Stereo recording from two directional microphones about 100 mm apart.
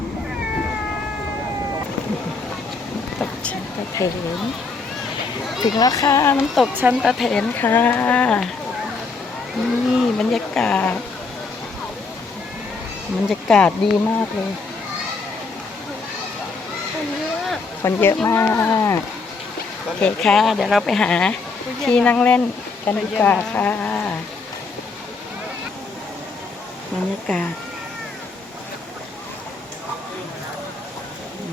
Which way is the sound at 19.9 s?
10° left (ahead or behind).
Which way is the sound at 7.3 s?
20° left (ahead or behind).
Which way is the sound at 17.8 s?
25° left (ahead or behind).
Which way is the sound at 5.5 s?
40° left (ahead or behind).